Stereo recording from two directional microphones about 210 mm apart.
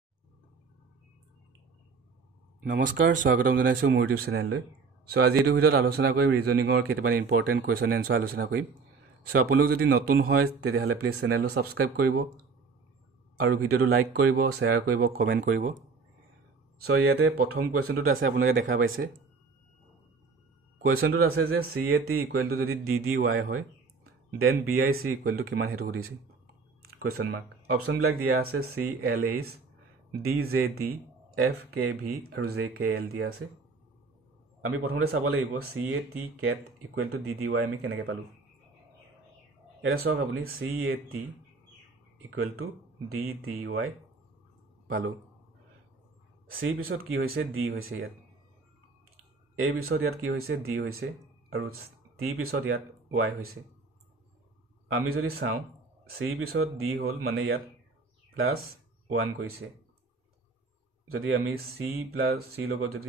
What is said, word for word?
নমস্কাৰ স্বাগতম জনাইছো মোৰ ইউটিউব চেনেললৈ সো আজি এই ভিডিওত আলোচনা কৰিম ৰিজনিংৰ কেইটামান ইম্পৰ্টেন্ট কোৱেশ্চন এনসাৰ আলোচনা কৰিম সো আপোনালোক যদি নতুন হয় তেতিয়াহলে প্লিজ চেনেলটো সাবস্ক্ৰাইব কৰিব আৰু ভিডিওটো লাইক কৰিব শেয়াৰ কৰিব কমেন্ট কৰিব সো ইয়াতে প্ৰথম কোৱেশ্চনটো আছে আপোনালোকে দেখা পাইছে কোৱেশ্চনটো আছে যে C A T equal to যদি D D Y হয় then B I C equal to কিমান হেতু সুধিছে কোৱেশ্চন মাৰ্ক অপচন বিলাক দিয়া আছে C L H D J D F K V আৰু J K L দিয়া আছে আমি প্ৰথমতে চাব লাগিব C A T cat equal to D D Y আমি কেনেকৈ পালো এটা সব আপুনি C A T equal to D D Y পালো C পিছত কি হৈছে D হৈছে ইয়াত A পিছত ইয়াত কি হৈছে D হৈছে আৰু T পিছত ইয়াত Y হৈছে আমি যদি চাও C পিছত D হল মানে ইয়াত প্লাস one কৈছে যদি আমি C plus C লগত যদি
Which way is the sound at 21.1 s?
80° right.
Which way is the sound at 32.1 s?
45° right (ahead or behind).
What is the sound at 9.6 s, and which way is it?
A man's voice, 45° right (ahead or behind).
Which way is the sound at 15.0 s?
45° right (ahead or behind).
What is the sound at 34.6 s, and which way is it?
Speech, 90° right.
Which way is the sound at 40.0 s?
50° right (ahead or behind).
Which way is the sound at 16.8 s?
90° right.